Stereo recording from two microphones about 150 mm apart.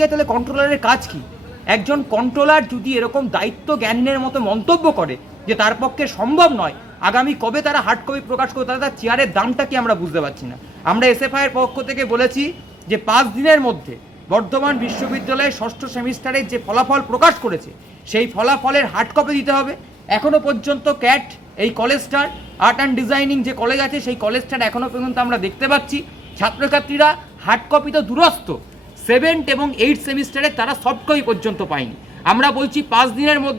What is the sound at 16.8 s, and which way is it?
A woman's voice, 5° right (ahead or behind).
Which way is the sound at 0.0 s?
5° right (ahead or behind).